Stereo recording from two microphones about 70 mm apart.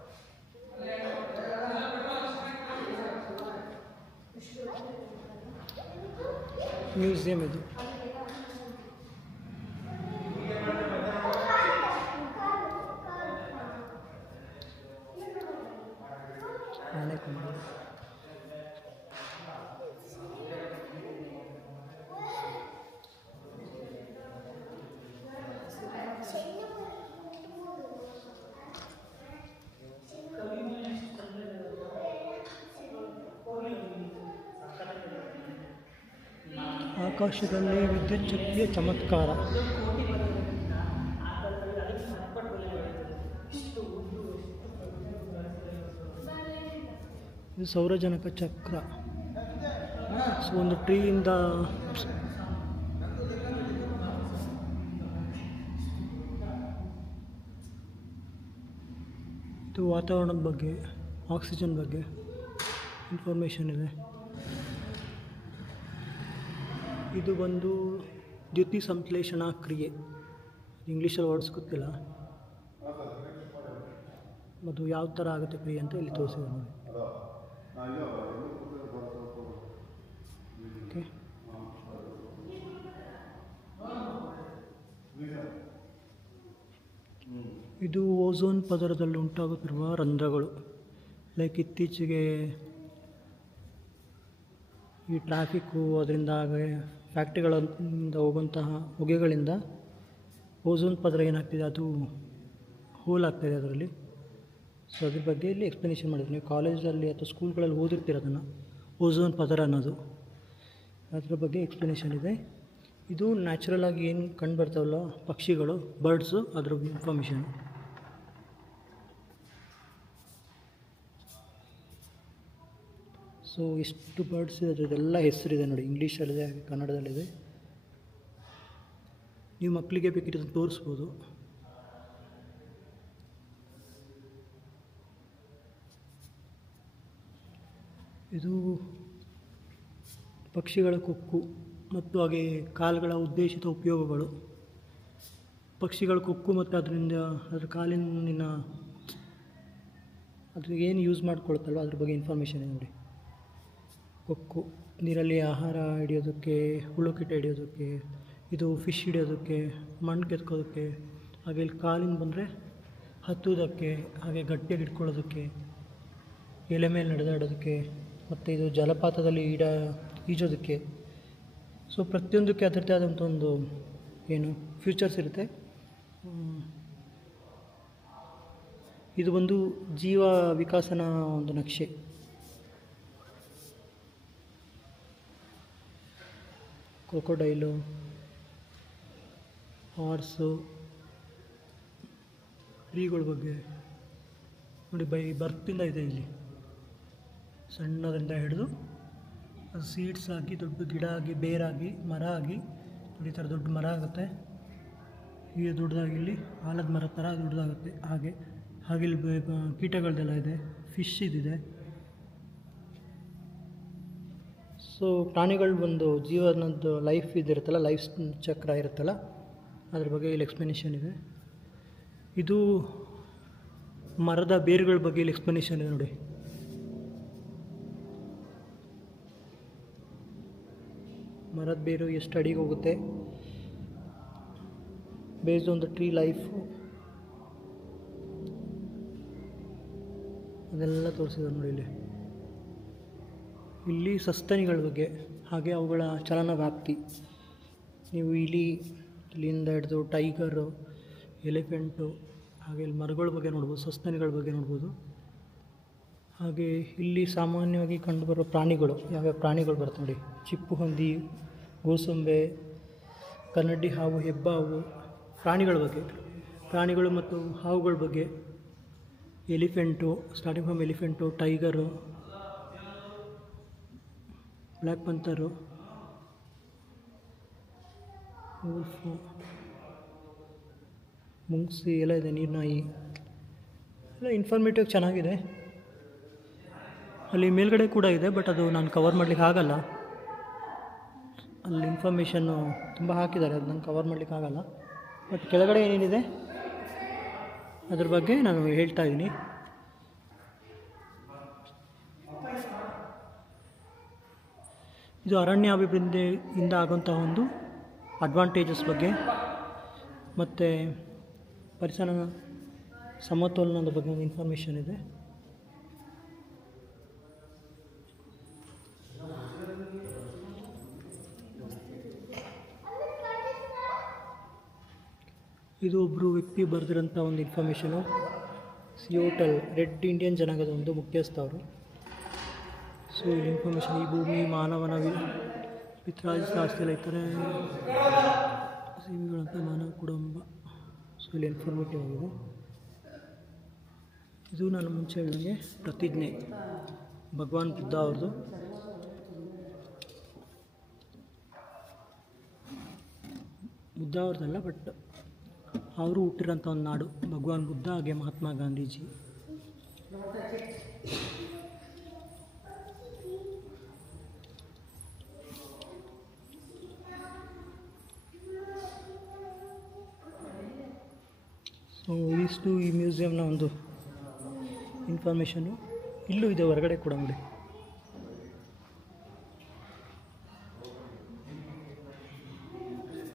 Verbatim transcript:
Museum है। ಆಕಾಶದಲ್ಲಿ ವಿದ್ಯುತ್ ಶಕ್ತಿಯ ಚಮತ್ಕಾರ. ಇದು ಸೌರಜನಕ ಚಕ್ರ. ಸೊ ಒಂದು ಟ್ರೀಯಿಂದ ಇದು ವಾತಾವರಣದ ಬಗ್ಗೆ, ಆಕ್ಸಿಜನ್ ಬಗ್ಗೆ ಇನ್ಫಾರ್ಮೇಷನ್ ಇದೆ. ಇದು ಬಂದು ದ್ಯುತಿ ಸಂಶ್ಲೇಷಣಾ ಕ್ರಿಯೆ, ಇಂಗ್ಲೀಷಲ್ಲಿ ವರ್ಡ್ಸ್ ಗೊತ್ತಿಲ್ಲ, ಅದು ಯಾವ ಥರ ಆಗುತ್ತೆ ಕ್ರಿಯೆ ಅಂತ ಇಲ್ಲಿ ತೋರಿಸಿದೆ ನೋಡಿ. ಓಕೆ, ಇದು ಓಝೋನ್ ಪದರದಲ್ಲಿ ಉಂಟಾಗುತ್ತಿರುವ ರಂಧ್ರಗಳು. ಲೈಕ್ ಇತ್ತೀಚೆಗೆ ಈ ಟ್ರಾಫಿಕ್ಕು, ಅದರಿಂದ ಫ್ಯಾಕ್ಟ್ರಿಗಳಿಂದ ಹೋಗುವಂತಹ ಹೊಗೆಗಳಿಂದ ಓಝೋನ್ ಪದರ ಏನಾಗ್ತಿದೆ, ಅದು ಹೋಲ್ ಆಗ್ತಾಯಿದೆ ಅದರಲ್ಲಿ. ಸೊ ಅದ್ರ ಬಗ್ಗೆ ಇಲ್ಲಿ ಎಕ್ಸ್ಪ್ಲನೇಷನ್ ಮಾಡಿದ್ರು. ನೀವು ಕಾಲೇಜಲ್ಲಿ ಅಥವಾ ಸ್ಕೂಲ್ಗಳಲ್ಲಿ ಓದಿರ್ತೀರ ಅದನ್ನು, ಓಝೋನ್ ಪದರ ಅನ್ನೋದು, ಅದರ ಬಗ್ಗೆ ಎಕ್ಸ್ಪ್ಲನೇಷನ್ ಇದೆ. ಇದು ನ್ಯಾಚುರಲ್ ಆಗಿ ಏನು ಕಂಡು ಬರ್ತಾವಲ್ಲ ಪಕ್ಷಿಗಳು, ಬರ್ಡ್ಸು, ಅದ್ರ ಇನ್ಫಾರ್ಮೇಷನ್. ಸೊ ಎಷ್ಟು ಬರ್ಡ್ಸ್ ಇದೆ, ಅದೆಲ್ಲ ಹೆಸರಿದೆ ನೋಡಿ, ಇಂಗ್ಲೀಷಲ್ಲಿದೆ, ಕನ್ನಡದಲ್ಲಿದೆ. ನೀವು ಮಕ್ಕಳಿಗೆ ಬೇಕಿದ್ರೆ ತೋರಿಸ್ಬೋದು. ಇದು ಪಕ್ಷಿಗಳ ಕೊಕ್ಕು ಮತ್ತು ಹಾಗೆ ಕಾಲುಗಳ ಉದ್ದೇಶಿತ ಉಪಯೋಗಗಳು. ಪಕ್ಷಿಗಳ ಕೊಕ್ಕು ಮತ್ತು ಅದರಿಂದ ಅದರ ಕಾಲಿನ ಅದ್ರ ಏನು ಯೂಸ್ ಮಾಡ್ಕೊಳ್ತಲ್ವ ಅದ್ರ ಬಗ್ಗೆ ಇನ್ಫಾರ್ಮೇಷನ್ ಇದೆ ನೋಡಿ. ಕೊಕ್ಕು ನೀರಲ್ಲಿ ಆಹಾರ ಹಿಡಿಯೋದಕ್ಕೆ, ಹುಳುಕಿಟ ಹಿಡಿಯೋದಕ್ಕೆ, ಇದು ಫಿಶ್ ಹಿಡಿಯೋದಕ್ಕೆ, ಮಣ್ಣು ಕೆತ್ಕೋದಕ್ಕೆ, ಹಾಗೆ ಇಲ್ಲಿ ಕಾಲಿನ ಬಂದರೆ ಹತ್ತೋದಕ್ಕೆ, ಹಾಗೆ ಗಟ್ಟಿಯಾಗಿ ಇಟ್ಕೊಳ್ಳೋದಕ್ಕೆ, ಎಲೆ ಮೇಲೆ ನಡೆದಾಡೋದಕ್ಕೆ, ಮತ್ತು ಇದು ಜಲಪಾತದಲ್ಲಿ ಈಡ ಈಜೋದಕ್ಕೆ. ಸೊ ಪ್ರತಿಯೊಂದಕ್ಕೆ ಅದರದ್ದೇ ಆದಂಥ ಒಂದು ಏನು ಫ್ಯೂಚರ್ಸ್ ಇರುತ್ತೆ. ಇದು ಒಂದು ಜೀವ ವಿಕಾಸನ ಒಂದು ನಕ್ಷೆ. ಕ್ರೊಕೊಡೈಲು, ಹಾರ್ಸು, ಫ್ರೀಗಳ ಬಗ್ಗೆ ನೋಡಿ, ಬೈ ಬರ್ತಿಂದ ಇದೆ ಇಲ್ಲಿ ಸಣ್ಣದಿಂದ ಹಿಡಿದು ಅದು ಸೀಡ್ಸ್ ಆಗಿ ದೊಡ್ಡ ಗಿಡ ಆಗಿ ಬೇರಾಗಿ ಮರ ಆಗಿ ನೋಡಿ ಈ ಥರ ದೊಡ್ಡ ಮರ ಆಗುತ್ತೆ. ಹೀಗೆ ದೊಡ್ಡದಾಗಿ ಇಲ್ಲಿ ಆಲದ ಮರ ಥರ ದೊಡ್ಡದಾಗುತ್ತೆ. ಹಾಗೆ ಹಾಗೆ ಇಲ್ಲಿ ಕೀಟಗಳದ್ದೆಲ್ಲ ಇದೆ, ಫಿಶ್ ಇದಿದೆ. ಸೊ ಪ್ರಾಣಿಗಳ ಒಂದು ಜೀವನದ್ದು ಲೈಫ್ ಇದಿರುತ್ತಲ್ಲ, ಲೈಫ್ ಚಕ್ರ ಇರುತ್ತಲ್ಲ, ಅದ್ರ ಬಗ್ಗೆ ಇಲ್ಲಿ ಎಕ್ಸ್ಪ್ಲನೇಷನ್ ಇದೆ. ಇದು ಮರದ ಬೇರುಗಳ ಬಗ್ಗೆ ಇಲ್ಲಿ ಎಕ್ಸ್ಪ್ಲನೇಷನ್ ಇದೆ ನೋಡಿ. ಮರದ ಬೇರು ಎಷ್ಟು ಅಡಿಗೆ ಹೋಗುತ್ತೆ based on the tree life, ಅದೆಲ್ಲ ತೋರಿಸಿದ್ದಾರೆ ನೋಡಿ ಇಲ್ಲಿ. ಇಲ್ಲಿ ಸಸ್ತನಿಗಳ ಬಗ್ಗೆ, ಹಾಗೆ ಅವುಗಳ ಚಲನ ವ್ಯಾಪ್ತಿ. ನೀವು ಇಲಿ ಇಲ್ಲಿಂದ ಹಿಡಿದು ಟೈಗರು, ಎಲಿಫೆಂಟು, ಹಾಗೆ ಇಲ್ಲಿ ಮರಗಳ ಬಗ್ಗೆ ನೋಡ್ಬೋದು, ಸಸ್ತನಿಗಳ ಬಗ್ಗೆ ನೋಡ್ಬೋದು. ಹಾಗೆ ಇಲ್ಲಿ ಸಾಮಾನ್ಯವಾಗಿ ಕಂಡುಬರೋ ಪ್ರಾಣಿಗಳು ಯಾವ್ಯಾವ ಪ್ರಾಣಿಗಳು ಬರುತ್ತೆ ನೋಡಿ. ಚಿಪ್ಪು ಹಂದಿ, ಗೋಸಂಬೆ, ಕನ್ನಡಿ ಹಾವು, ಹೆಬ್ಬಾವು. ಪ್ರಾಣಿಗಳ ಬಗ್ಗೆ, ಪ್ರಾಣಿಗಳು ಮತ್ತು ಹಾವುಗಳ ಬಗ್ಗೆ elephant, starting from elephant, tiger, black ಪಂಥರು, ವುಲ್ಫು, ಮುಂಗ್ಸಿ ಎಲ್ಲ ಇದೆ, ನೀರ್ನಾಯಿ ಎಲ್ಲ ಇನ್ಫಾರ್ಮೇಟಿವ್ ಚೆನ್ನಾಗಿದೆ. ಅಲ್ಲಿ ಮೇಲ್ಗಡೆ ಕೂಡ ಇದೆ, ಬಟ್ ಅದು ನಾನು ಕವರ್ ಮಾಡಲಿಕ್ಕೆ ಆಗಲ್ಲ. ಅಲ್ಲಿ ಇನ್ಫಾರ್ಮೇಷನ್ನು ತುಂಬ ಹಾಕಿದ್ದಾರೆ, ಅದು ನಾನು ಕವರ್ ಮಾಡಲಿಕ್ಕೆ ಆಗಲ್ಲ. ಬಟ್ ಕೆಳಗಡೆ ಏನೇನಿದೆ ಅದ್ರ ಬಗ್ಗೆ ನಾನು ಹೇಳ್ತಾ ಇದ್ದೀನಿ. ಇದು ಅರಣ್ಯ ಅಭಿವೃದ್ಧಿಯಿಂದ ಆಗುವಂಥ ಒಂದು ಅಡ್ವಾಂಟೇಜಸ್ ಬಗ್ಗೆ ಮತ್ತು ಪರಿಸರ ಸಮತೋಲನದ ಬಗ್ಗೆ ಒಂದು ಇನ್ಫಾರ್ಮೇಷನ್ ಇದೆ. ಇದು ಒಬ್ಬರು ವ್ಯಕ್ತಿ ಬರೆದಿರೋಂಥ ಒಂದು ಇನ್ಫಾರ್ಮೇಷನು. ಸಿಯೋಟಲ್ ರೆಡ್ ಇಂಡಿಯನ್ ಜನಾಂಗದ ಒಂದು ಮುಖ್ಯಸ್ಥ ಅವರು. ಸೊ ಈ ಇನ್ಫಾರ್ಮೇಷನ್, ಈ ಭೂಮಿ ಮಾನವನ ಪಿತ್ರಾಜಿತ ಆಸ್ತಿಯಲ್ಲಿ ಇತರ ಜೀವಿಗಳಂತ ಮಾನವ ಕುಟುಂಬ. ಸೊ ಇಲ್ಲಿ ಇನ್ಫಾರ್ಮೇಟಿವ್ ಆಗಿದೆ. ಇದು ನಾನು ಮುಂಚೆ ಹೇಳಿದಂಗೆ ಪ್ರತಿಜ್ಞೆ, ಭಗವಾನ್ ಬುದ್ಧ ಅವ್ರದ್ದು. ಬುದ್ಧ ಅವ್ರದ್ದಲ್ಲ, ಬಟ್ ಅವರು ಹುಟ್ಟಿರೋಂಥ ಒಂದು ನಾಡು ಭಗವಾನ್ ಬುದ್ಧ, ಹಾಗೆ ಮಹಾತ್ಮ ಗಾಂಧೀಜಿ. ಸೊ ಇಷ್ಟು ಈ ಮ್ಯೂಸಿಯಂನ ಒಂದು ಇನ್ಫಾರ್ಮೇಷನ್ನು. ಇಲ್ಲೂ ಇದೆ ಹೊರಗಡೆ ಕೂಡ ನೋಡಿ.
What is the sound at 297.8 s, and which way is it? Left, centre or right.
A man's voice, centre.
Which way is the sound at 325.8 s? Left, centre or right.
Centre.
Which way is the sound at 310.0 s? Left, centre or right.
Centre.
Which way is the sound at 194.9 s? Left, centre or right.
Centre.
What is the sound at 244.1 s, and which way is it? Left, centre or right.
Speech, left.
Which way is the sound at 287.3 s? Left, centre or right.
Centre.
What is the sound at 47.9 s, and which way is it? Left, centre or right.
A man's voice, centre.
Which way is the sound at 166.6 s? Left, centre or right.
Centre.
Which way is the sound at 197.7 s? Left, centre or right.
Centre.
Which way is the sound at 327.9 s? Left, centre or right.
Centre.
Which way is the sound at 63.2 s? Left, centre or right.
Centre.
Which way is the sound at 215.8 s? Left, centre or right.
Centre.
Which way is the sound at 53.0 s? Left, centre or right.
Left.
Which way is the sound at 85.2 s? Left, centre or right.
Left.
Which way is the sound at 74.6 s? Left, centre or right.
Centre.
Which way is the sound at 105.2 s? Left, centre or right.
Centre.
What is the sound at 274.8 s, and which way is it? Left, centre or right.
A man's voice, centre.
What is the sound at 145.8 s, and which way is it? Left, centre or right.
A man's voice, centre.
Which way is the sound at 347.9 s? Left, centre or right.
Centre.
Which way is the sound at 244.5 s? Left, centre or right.
Centre.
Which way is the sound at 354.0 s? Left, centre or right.
Centre.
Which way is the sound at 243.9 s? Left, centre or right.
Centre.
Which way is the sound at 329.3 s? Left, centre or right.
Centre.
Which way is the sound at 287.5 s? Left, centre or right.
Centre.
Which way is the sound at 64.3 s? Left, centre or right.
Left.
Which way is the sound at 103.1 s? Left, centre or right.
Centre.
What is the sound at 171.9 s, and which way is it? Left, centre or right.
A man's voice, centre.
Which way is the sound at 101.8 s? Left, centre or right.
Centre.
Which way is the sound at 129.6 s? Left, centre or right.
Centre.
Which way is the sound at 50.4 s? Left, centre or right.
Centre.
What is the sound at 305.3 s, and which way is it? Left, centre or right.
A man's voice, centre.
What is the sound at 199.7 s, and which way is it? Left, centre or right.
Speech, centre.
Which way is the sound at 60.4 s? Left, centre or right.
Centre.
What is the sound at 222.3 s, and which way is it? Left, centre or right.
A man's voice, centre.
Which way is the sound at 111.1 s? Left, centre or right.
Centre.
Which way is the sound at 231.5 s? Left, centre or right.
Centre.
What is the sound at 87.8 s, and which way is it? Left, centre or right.
A man's voice, centre.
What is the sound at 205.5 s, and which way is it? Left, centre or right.
Speech, centre.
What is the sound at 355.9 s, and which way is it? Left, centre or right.
A man's voice, centre.